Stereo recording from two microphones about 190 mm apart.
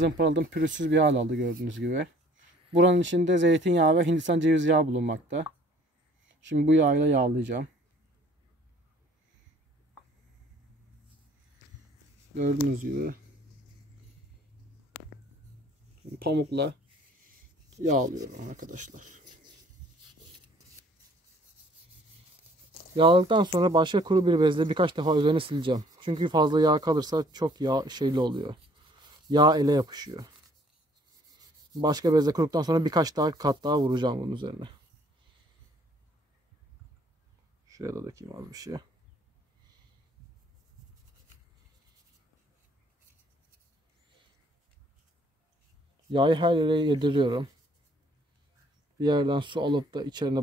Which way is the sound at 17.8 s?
40° right (ahead or behind).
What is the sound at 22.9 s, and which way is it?
Speech, 25° right (ahead or behind).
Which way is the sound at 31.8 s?
20° right (ahead or behind).